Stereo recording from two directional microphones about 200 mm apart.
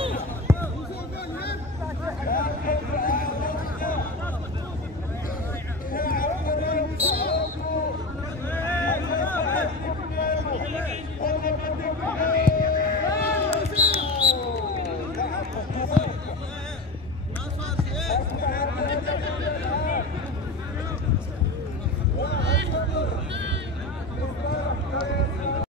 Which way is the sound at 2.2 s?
45° left (ahead or behind).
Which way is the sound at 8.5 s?
10° left (ahead or behind).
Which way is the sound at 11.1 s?
45° left (ahead or behind).